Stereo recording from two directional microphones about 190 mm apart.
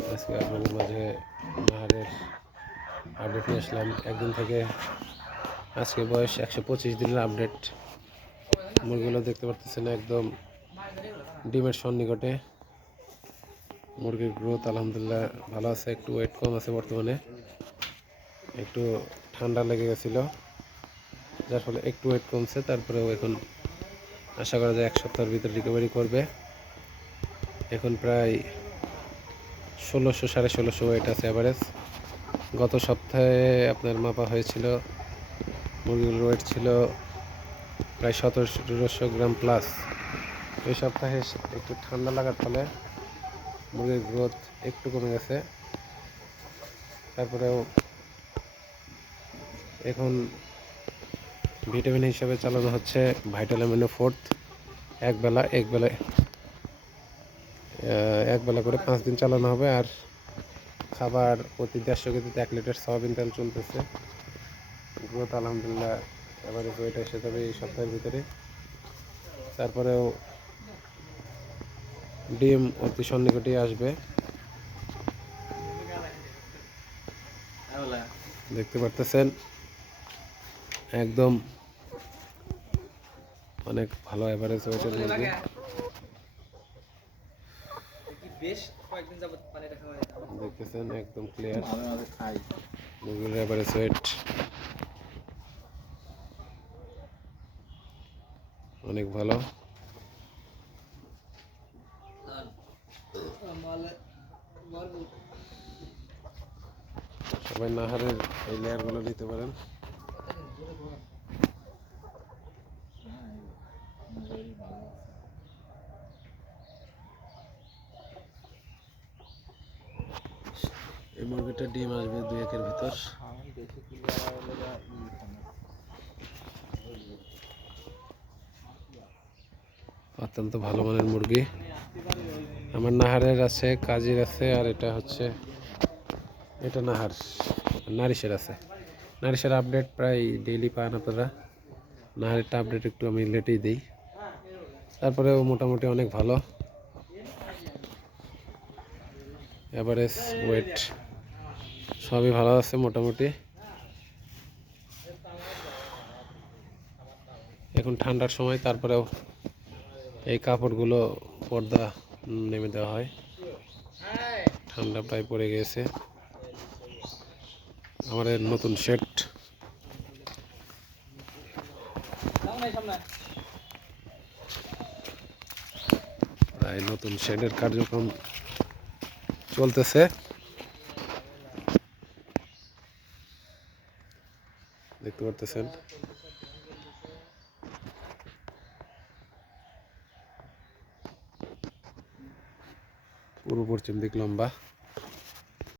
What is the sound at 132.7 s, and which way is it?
Speech, 5° left (ahead or behind).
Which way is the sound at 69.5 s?
Centre (ahead or behind).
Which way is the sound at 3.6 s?
Centre (ahead or behind).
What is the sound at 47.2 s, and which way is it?
Speech, 5° right (ahead or behind).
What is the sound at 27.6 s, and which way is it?
Speech, centre (ahead or behind).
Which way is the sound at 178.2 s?
10° left (ahead or behind).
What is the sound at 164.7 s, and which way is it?
Speech, centre (ahead or behind).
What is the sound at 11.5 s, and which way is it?
Speech, centre (ahead or behind).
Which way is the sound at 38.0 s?
Centre (ahead or behind).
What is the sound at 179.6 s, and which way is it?
Speech, 5° right (ahead or behind).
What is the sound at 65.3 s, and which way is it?
Speech, 5° left (ahead or behind).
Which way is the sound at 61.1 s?
Centre (ahead or behind).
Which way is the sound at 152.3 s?
Centre (ahead or behind).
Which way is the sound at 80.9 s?
Centre (ahead or behind).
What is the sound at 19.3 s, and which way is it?
Speech, centre (ahead or behind).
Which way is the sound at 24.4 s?
Centre (ahead or behind).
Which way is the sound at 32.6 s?
Centre (ahead or behind).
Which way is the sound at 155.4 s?
Centre (ahead or behind).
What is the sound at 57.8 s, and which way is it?
Speech, 10° left (ahead or behind).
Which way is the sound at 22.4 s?
Centre (ahead or behind).